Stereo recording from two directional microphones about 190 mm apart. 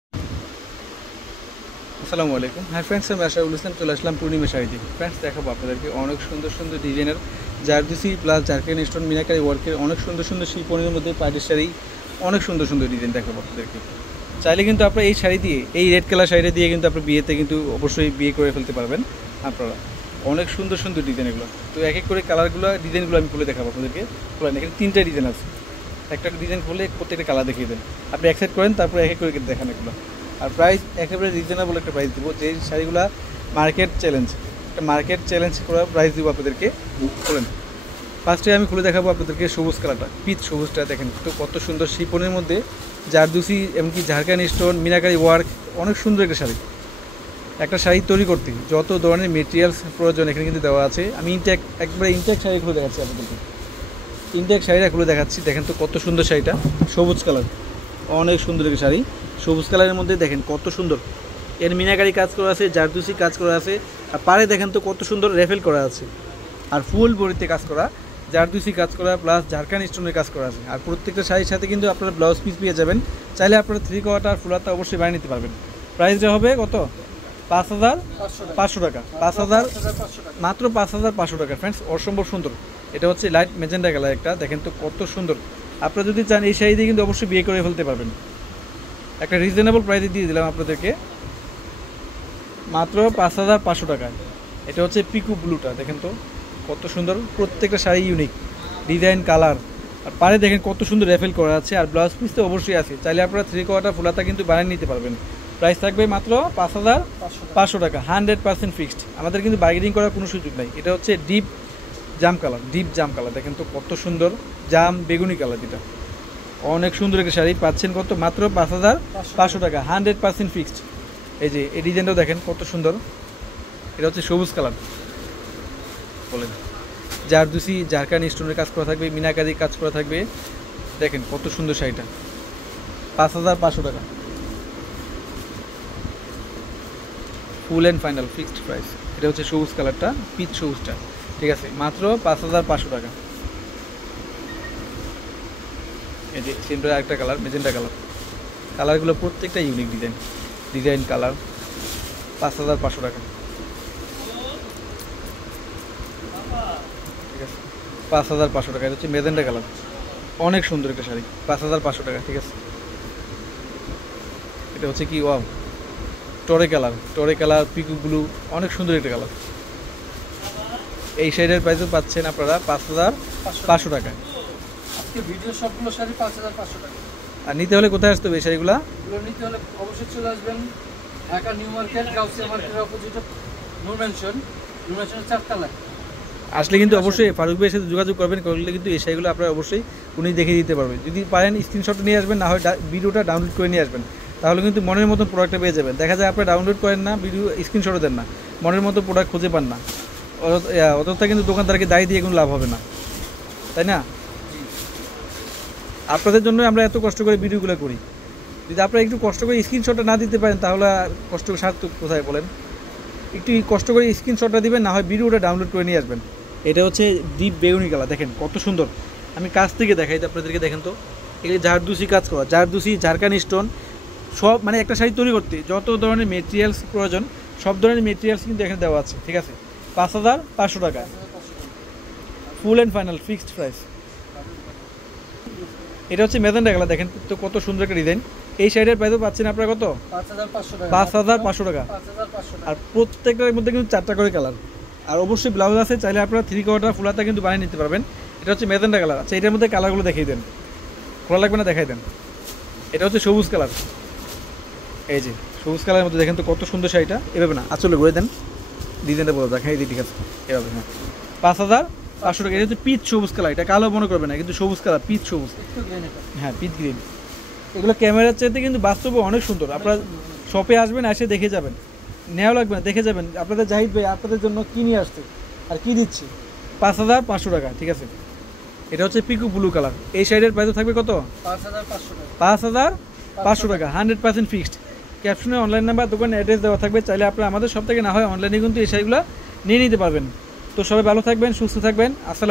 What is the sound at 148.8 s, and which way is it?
Speech, 5° right (ahead or behind).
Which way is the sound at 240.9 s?
10° right (ahead or behind).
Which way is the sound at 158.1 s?
10° right (ahead or behind).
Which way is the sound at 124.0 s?
10° right (ahead or behind).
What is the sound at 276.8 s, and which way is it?
Speech, 10° right (ahead or behind).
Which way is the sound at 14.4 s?
5° right (ahead or behind).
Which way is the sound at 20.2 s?
5° right (ahead or behind).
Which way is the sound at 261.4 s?
5° right (ahead or behind).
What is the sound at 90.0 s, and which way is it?
Speech, 5° right (ahead or behind).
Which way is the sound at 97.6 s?
15° right (ahead or behind).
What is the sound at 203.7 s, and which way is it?
Speech, 10° right (ahead or behind).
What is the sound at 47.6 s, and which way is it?
Speech, 10° right (ahead or behind).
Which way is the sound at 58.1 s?
40° right (ahead or behind).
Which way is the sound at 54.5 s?
25° right (ahead or behind).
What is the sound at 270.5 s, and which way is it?
Speech, 10° right (ahead or behind).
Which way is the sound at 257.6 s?
20° right (ahead or behind).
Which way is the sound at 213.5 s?
15° right (ahead or behind).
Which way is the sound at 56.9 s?
20° right (ahead or behind).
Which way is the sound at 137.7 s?
5° right (ahead or behind).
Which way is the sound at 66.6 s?
20° right (ahead or behind).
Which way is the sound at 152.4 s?
10° right (ahead or behind).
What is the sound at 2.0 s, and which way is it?
Speech, 5° right (ahead or behind).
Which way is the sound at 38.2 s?
10° right (ahead or behind).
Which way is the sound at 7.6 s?
15° right (ahead or behind).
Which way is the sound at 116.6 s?
5° right (ahead or behind).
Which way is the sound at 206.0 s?
10° right (ahead or behind).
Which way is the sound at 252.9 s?
10° right (ahead or behind).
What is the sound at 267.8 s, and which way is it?
Speech, 15° right (ahead or behind).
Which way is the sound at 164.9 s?
5° right (ahead or behind).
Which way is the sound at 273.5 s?
20° right (ahead or behind).